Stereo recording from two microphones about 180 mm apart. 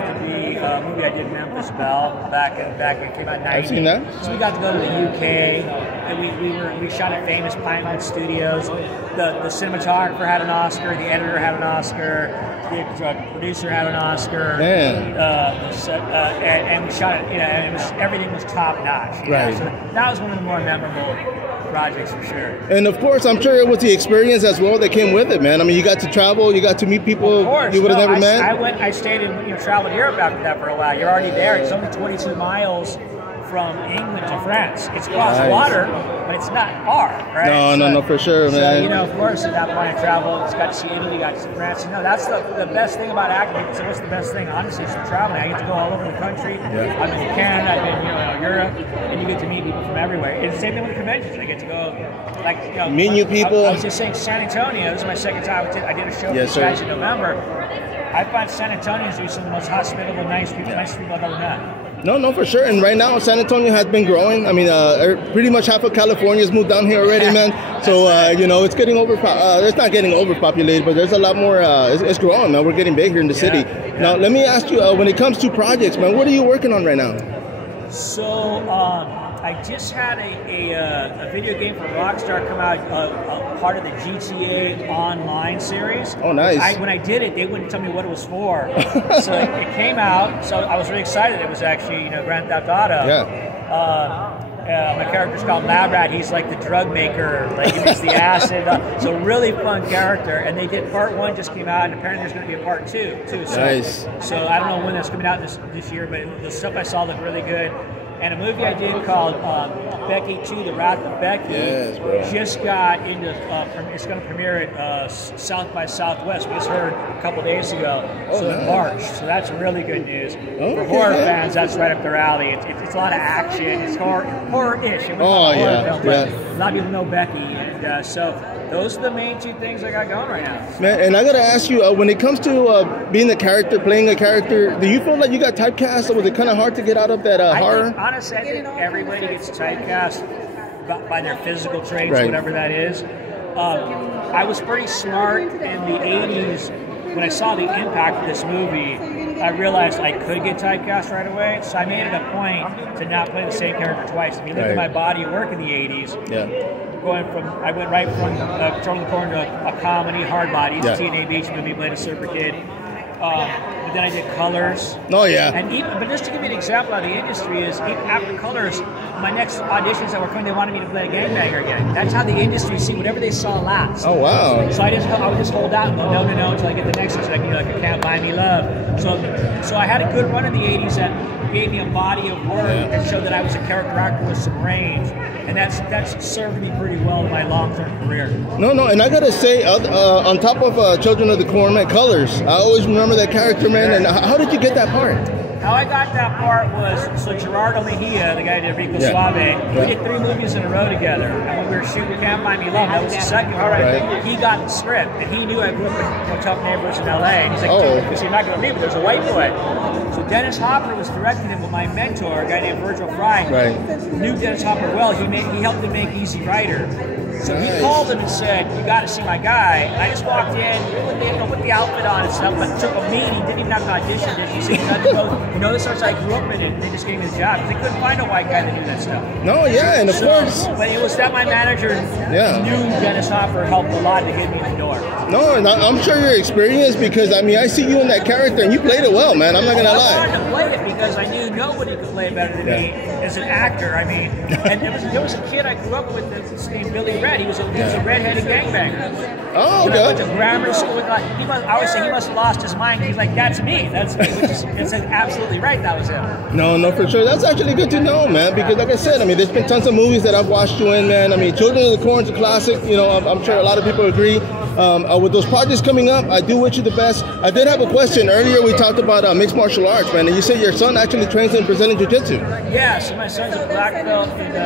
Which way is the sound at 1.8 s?
15° left (ahead or behind).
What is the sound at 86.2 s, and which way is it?
Speech, 40° left (ahead or behind).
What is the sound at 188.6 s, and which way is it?
Speech, 45° left (ahead or behind).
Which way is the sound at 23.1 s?
45° left (ahead or behind).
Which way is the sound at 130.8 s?
45° left (ahead or behind).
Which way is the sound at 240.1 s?
15° left (ahead or behind).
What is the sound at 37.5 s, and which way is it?
Speech, 40° left (ahead or behind).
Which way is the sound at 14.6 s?
40° left (ahead or behind).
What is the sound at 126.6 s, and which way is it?
A man's voice, 20° left (ahead or behind).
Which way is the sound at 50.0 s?
15° left (ahead or behind).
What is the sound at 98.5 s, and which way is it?
Speech, 15° left (ahead or behind).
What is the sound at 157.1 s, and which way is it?
Speech, 15° left (ahead or behind).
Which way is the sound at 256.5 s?
40° left (ahead or behind).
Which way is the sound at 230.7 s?
15° left (ahead or behind).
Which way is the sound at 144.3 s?
15° left (ahead or behind).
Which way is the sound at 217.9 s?
20° left (ahead or behind).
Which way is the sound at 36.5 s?
15° left (ahead or behind).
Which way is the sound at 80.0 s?
15° left (ahead or behind).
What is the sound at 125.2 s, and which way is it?
A man's voice, 40° left (ahead or behind).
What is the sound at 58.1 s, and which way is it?
Speech, 15° left (ahead or behind).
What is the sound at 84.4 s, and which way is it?
Speech, 20° left (ahead or behind).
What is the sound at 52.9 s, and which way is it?
Speech, 40° left (ahead or behind).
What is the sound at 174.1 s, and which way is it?
A man's voice, 45° left (ahead or behind).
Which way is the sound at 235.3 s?
40° left (ahead or behind).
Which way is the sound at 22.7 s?
40° left (ahead or behind).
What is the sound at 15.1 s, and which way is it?
Speech, 15° left (ahead or behind).